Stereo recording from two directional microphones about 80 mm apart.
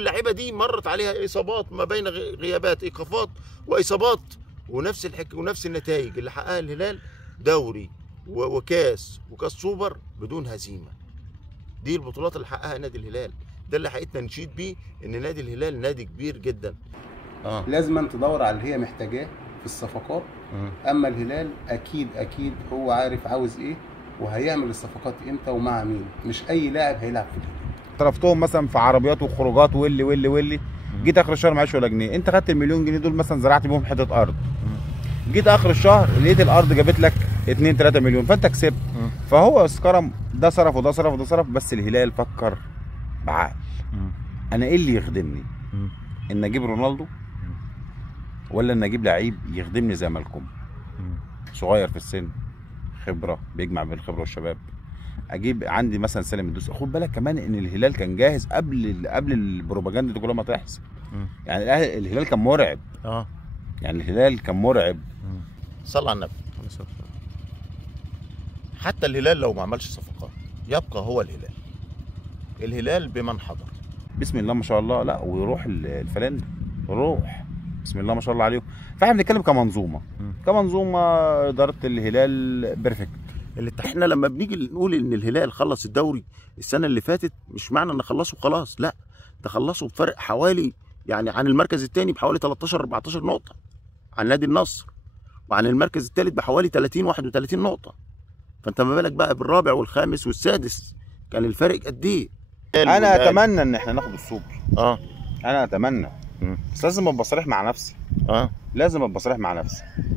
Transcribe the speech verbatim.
اللعيبه دي مرت عليها اصابات ما بين غيابات، ايقافات واصابات، ونفس الحك... ونفس النتائج اللي حققها الهلال، دوري وكاس وكاس سوبر بدون هزيمه. دي البطولات اللي حققها نادي الهلال، ده اللي حقيقتنا نشيد بيه ان نادي الهلال نادي كبير جدا. اه لازم تدور على اللي هي محتاجاه في الصفقات. م. اما الهلال اكيد اكيد هو عارف عاوز ايه وهيعمل الصفقات امتى ومع مين، مش اي لاعب هيلعب في الهلال. طرفتهم مثلا في عربيات وخروجات واللي واللي واللي جيت اخر الشهر معيش ولا جنيه، انت خدت المليون جنيه دول مثلا زرعت بيهم حته ارض، جيت اخر الشهر لقيت الارض جابت لك اتنين تلاتة مليون فانت كسبت. فهو كرم ده صرف وده صرف وده صرف، بس الهلال فكر بعقل. انا ايه اللي يخدمني؟ ان اجيب رونالدو ولا ان اجيب لعيب يخدمني زي مالكم صغير في السن، خبره بيجمع بين الخبره والشباب. اجيب عندي مثلا سالم الدوسري. خد بالك كمان ان الهلال كان جاهز قبل قبل البروباجندا دي كلها ما تحصل. يعني الاهلي الهلال كان مرعب. اه يعني الهلال كان مرعب. صلى على النبي. حتى الهلال لو ما عملش صفقات يبقى هو الهلال. الهلال بمن حضر. بسم الله ما شاء الله. لا ويروح الفلان روح بسم الله ما شاء الله عليهم. فاحنا بنتكلم كمنظومه كمنظومه اداره الهلال بيرفكت. اللي احنا لما بنيجي نقول ان الهلال خلص الدوري السنه اللي فاتت مش معنى ان خلصوا خلاص، لا ده خلصوا بفرق حوالي يعني عن المركز الثاني بحوالي تلتاشر اربعتاشر نقطه عن نادي النصر، وعن المركز الثالث بحوالي تلاتين واحد وتلاتين نقطه. فانت ما بالك بقى بالرابع والخامس والسادس كان الفرق قد ايه؟ انا اتمنى ان احنا ناخد السوبر. اه انا اتمنى، بس لازم ابقى صريح مع نفسي. اه لازم ابقى صريح مع نفسي.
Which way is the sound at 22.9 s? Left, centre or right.
Left.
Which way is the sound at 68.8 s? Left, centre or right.
Centre.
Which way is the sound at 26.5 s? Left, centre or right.
Left.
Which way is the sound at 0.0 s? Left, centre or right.
Centre.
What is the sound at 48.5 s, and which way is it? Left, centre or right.
Speech, left.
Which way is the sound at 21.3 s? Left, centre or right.
Left.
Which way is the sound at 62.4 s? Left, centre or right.
Left.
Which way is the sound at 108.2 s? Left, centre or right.
Centre.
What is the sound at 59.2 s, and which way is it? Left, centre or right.
Speech, left.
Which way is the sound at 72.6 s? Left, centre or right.
Centre.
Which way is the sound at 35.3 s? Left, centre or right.
Centre.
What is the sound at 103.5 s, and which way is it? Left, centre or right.
Speech, left.